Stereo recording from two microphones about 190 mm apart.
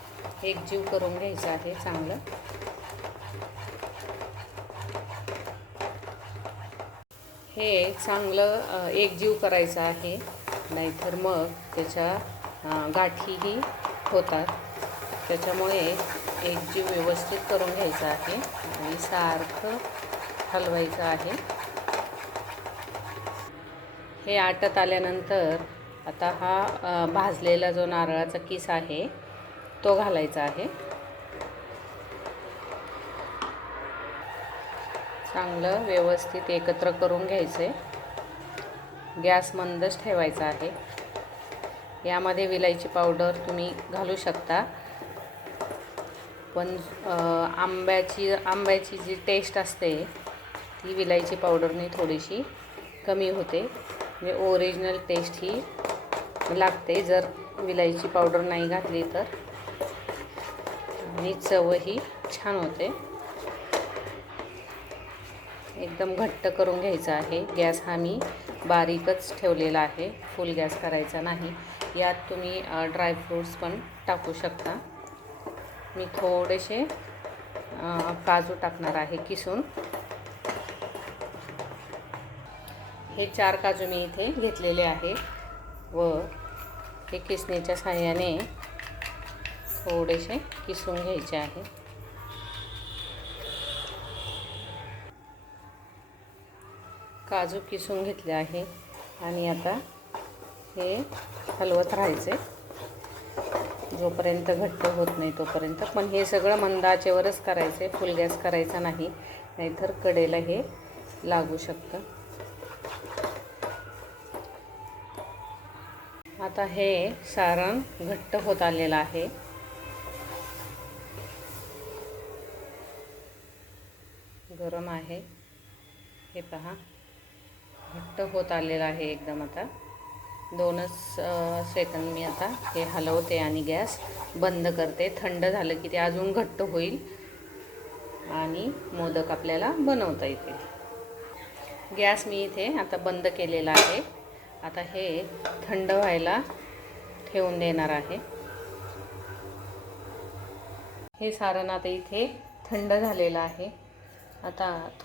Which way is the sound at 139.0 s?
15° right (ahead or behind).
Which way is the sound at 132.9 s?
Centre (ahead or behind).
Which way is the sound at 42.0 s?
5° left (ahead or behind).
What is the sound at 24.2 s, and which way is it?
A woman's voice, 5° left (ahead or behind).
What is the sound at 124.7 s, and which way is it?
Speech, centre (ahead or behind).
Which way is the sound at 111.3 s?
20° right (ahead or behind).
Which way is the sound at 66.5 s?
5° right (ahead or behind).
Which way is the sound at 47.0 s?
5° left (ahead or behind).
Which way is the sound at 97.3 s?
Centre (ahead or behind).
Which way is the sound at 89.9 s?
5° right (ahead or behind).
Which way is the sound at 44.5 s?
Centre (ahead or behind).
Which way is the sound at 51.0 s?
5° left (ahead or behind).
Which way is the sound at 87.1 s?
Centre (ahead or behind).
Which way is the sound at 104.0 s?
15° right (ahead or behind).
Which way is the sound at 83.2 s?
5° left (ahead or behind).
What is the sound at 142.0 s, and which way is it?
A woman's voice, 5° left (ahead or behind).